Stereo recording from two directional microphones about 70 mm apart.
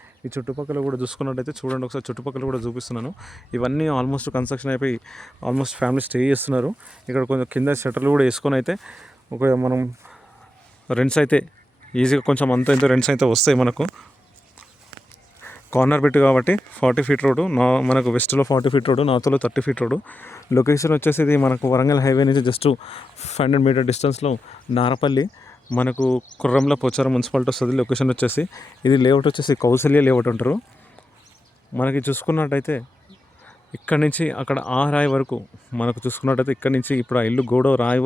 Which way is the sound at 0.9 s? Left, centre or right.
Centre.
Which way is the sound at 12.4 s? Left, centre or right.
Left.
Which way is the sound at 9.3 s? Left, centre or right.
Right.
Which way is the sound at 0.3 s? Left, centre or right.
Right.